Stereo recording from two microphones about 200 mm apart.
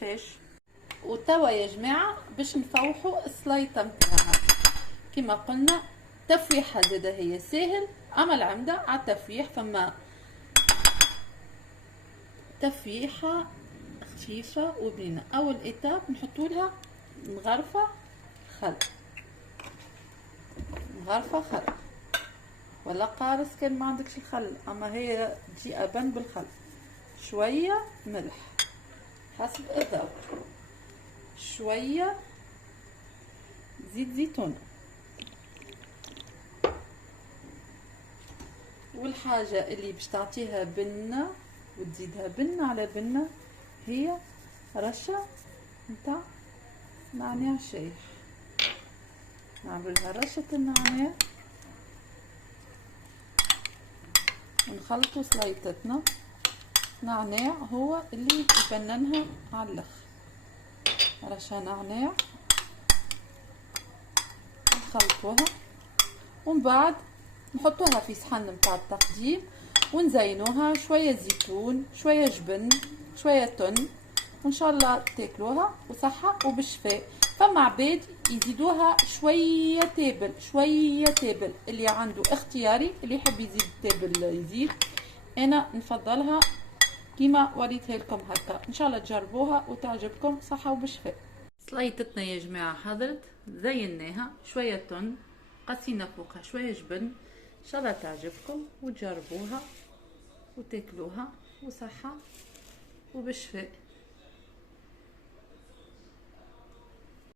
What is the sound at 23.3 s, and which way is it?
Speech, 20° right (ahead or behind).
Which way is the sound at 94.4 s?
10° left (ahead or behind).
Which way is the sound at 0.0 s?
10° left (ahead or behind).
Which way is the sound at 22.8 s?
20° right (ahead or behind).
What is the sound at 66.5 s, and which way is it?
Speech, 20° right (ahead or behind).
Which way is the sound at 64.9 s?
25° right (ahead or behind).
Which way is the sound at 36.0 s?
60° right (ahead or behind).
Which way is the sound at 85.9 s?
30° right (ahead or behind).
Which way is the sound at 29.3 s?
30° right (ahead or behind).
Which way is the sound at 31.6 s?
50° right (ahead or behind).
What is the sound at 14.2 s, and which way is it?
A woman's voice, 40° right (ahead or behind).